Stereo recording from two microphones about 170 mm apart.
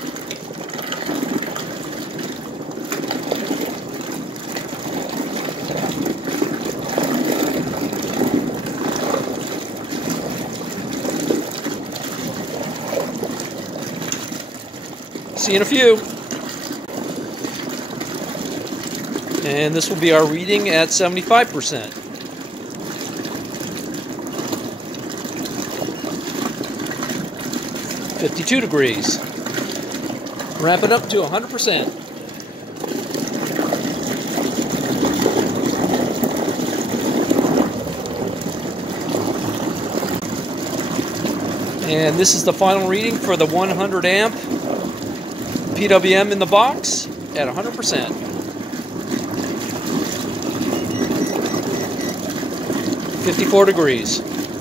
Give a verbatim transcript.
See you in a few. And this will be our reading at seventy-five percent. fifty-two degrees. Ramp it up to one hundred percent. And this is the final reading for the one hundred amp P W M in the box at one hundred percent. fifty-four degrees.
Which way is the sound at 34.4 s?
30° right (ahead or behind).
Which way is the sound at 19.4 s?
Centre (ahead or behind).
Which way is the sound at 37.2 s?
30° right (ahead or behind).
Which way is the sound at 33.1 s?
30° right (ahead or behind).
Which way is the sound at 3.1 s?
30° right (ahead or behind).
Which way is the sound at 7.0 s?
30° right (ahead or behind).